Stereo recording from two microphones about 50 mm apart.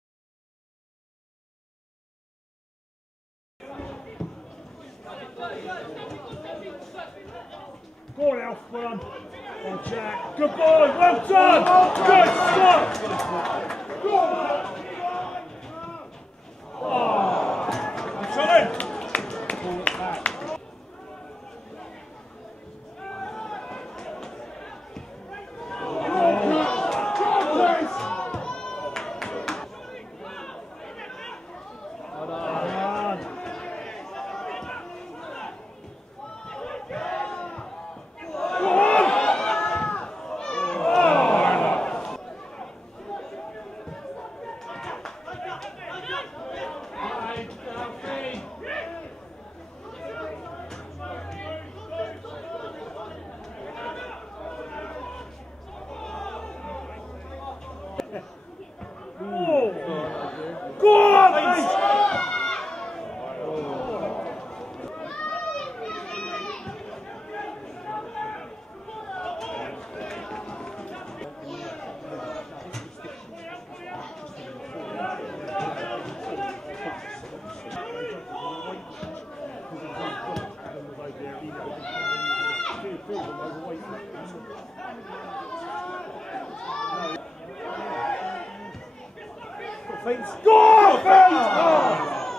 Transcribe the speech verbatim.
Go on, Alf, well done. Well, Jack. Good boy, well done. Good stuff. Go on. Oh, I'm trying. Pull it back. Go on, mate! Score!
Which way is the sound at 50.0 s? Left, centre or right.
Centre.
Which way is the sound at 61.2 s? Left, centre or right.
Left.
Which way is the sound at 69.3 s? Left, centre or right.
Centre.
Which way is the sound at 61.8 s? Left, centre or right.
Centre.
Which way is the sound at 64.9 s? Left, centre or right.
Centre.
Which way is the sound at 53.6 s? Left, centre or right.
Centre.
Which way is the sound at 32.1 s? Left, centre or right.
Centre.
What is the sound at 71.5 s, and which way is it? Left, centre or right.
Chatter, centre.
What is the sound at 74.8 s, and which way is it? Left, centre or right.
Chatter, centre.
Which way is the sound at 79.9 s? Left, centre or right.
Centre.